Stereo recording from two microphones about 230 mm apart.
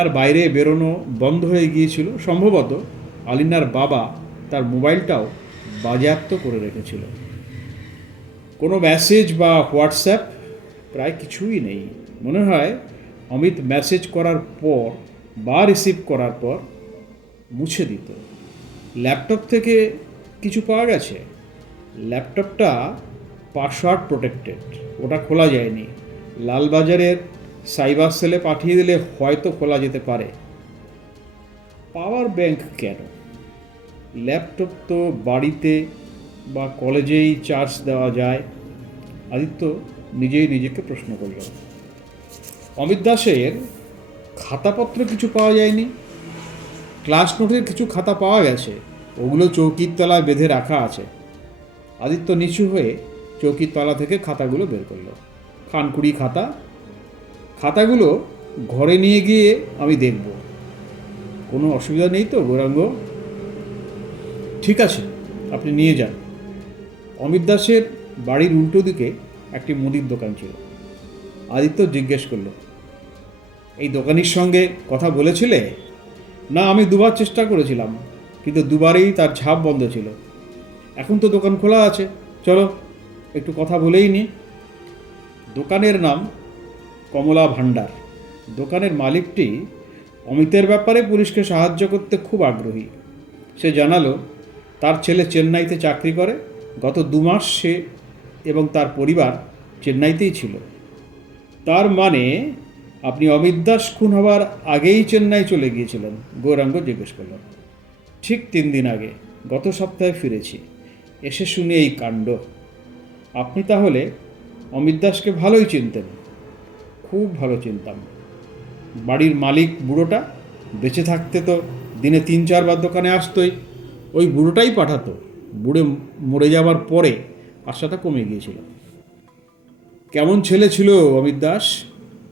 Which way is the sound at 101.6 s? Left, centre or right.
Right.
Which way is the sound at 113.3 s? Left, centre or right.
Right.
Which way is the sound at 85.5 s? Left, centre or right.
Right.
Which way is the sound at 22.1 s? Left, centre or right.
Right.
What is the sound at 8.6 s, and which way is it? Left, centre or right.
Speech, right.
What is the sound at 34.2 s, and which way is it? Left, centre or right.
Speech, right.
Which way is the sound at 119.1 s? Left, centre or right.
Right.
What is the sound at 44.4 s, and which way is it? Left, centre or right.
Speech, right.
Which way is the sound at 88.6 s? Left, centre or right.
Right.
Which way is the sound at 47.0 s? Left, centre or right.
Right.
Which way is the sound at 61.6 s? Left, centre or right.
Right.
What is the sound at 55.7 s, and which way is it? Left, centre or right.
A man's voice, right.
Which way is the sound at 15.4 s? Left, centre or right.
Right.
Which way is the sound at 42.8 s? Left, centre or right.
Right.